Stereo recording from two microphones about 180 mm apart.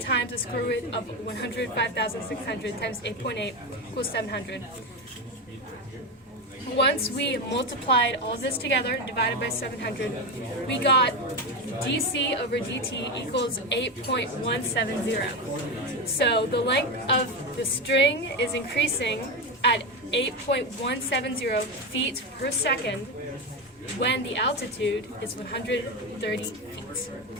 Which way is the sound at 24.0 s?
75° left (ahead or behind).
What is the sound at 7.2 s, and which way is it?
Speech, 80° left.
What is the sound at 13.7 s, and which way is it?
A woman's voice, 75° left (ahead or behind).